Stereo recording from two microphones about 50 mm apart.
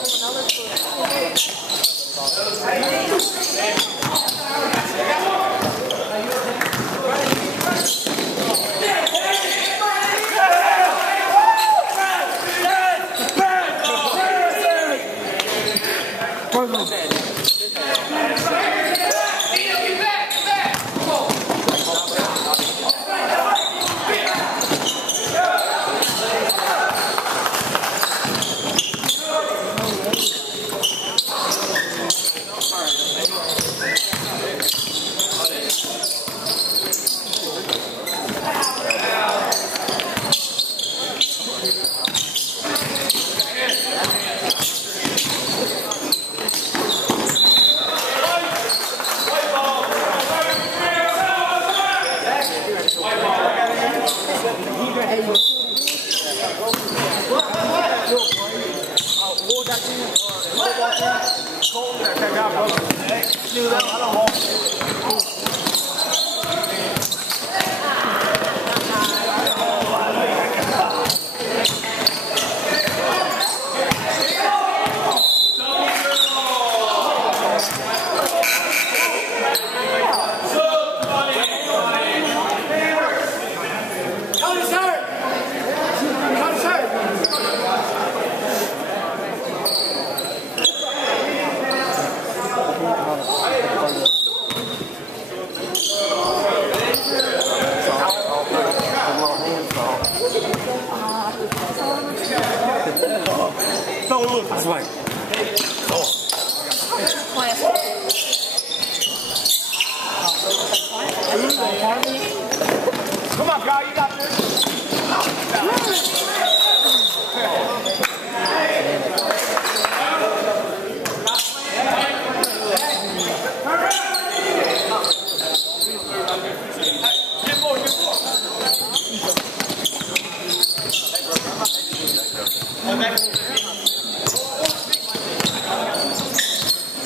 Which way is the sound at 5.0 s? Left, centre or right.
Centre.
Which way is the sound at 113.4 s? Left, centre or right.
Right.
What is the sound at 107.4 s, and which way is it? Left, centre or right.
Basketball bounce, right.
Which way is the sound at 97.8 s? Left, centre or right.
Right.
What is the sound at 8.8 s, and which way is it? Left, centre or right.
Basketball bounce, centre.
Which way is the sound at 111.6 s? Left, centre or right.
Right.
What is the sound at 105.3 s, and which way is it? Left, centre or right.
Basketball bounce, centre.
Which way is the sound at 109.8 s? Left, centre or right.
Centre.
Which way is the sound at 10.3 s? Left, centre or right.
Right.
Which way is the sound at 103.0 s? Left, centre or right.
Right.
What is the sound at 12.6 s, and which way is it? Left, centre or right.
Basketball bounce, centre.